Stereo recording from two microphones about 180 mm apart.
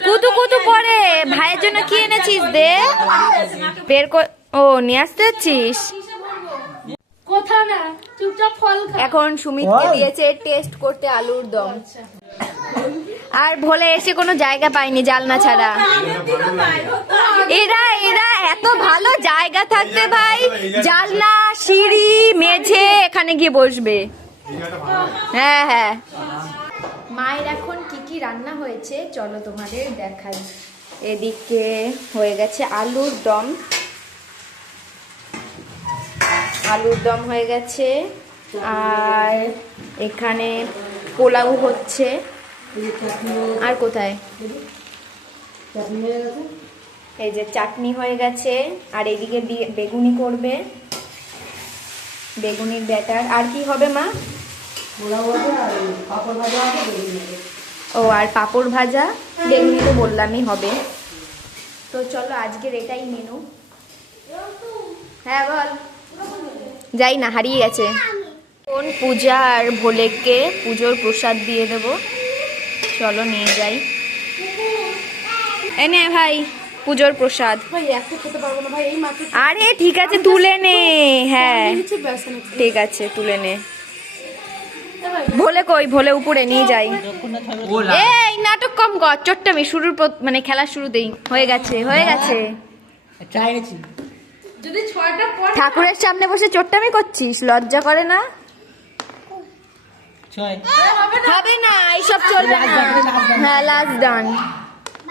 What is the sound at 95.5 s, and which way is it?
A woman's voice, 15° left (ahead or behind).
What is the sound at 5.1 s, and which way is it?
A woman's voice, 20° right (ahead or behind).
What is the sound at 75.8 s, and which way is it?
Speech, centre (ahead or behind).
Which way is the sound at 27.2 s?
Centre (ahead or behind).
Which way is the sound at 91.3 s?
10° left (ahead or behind).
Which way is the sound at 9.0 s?
10° left (ahead or behind).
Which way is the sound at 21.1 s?
10° right (ahead or behind).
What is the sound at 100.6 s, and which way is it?
Speech, 70° right (ahead or behind).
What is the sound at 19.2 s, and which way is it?
A woman's voice, centre (ahead or behind).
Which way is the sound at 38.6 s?
5° left (ahead or behind).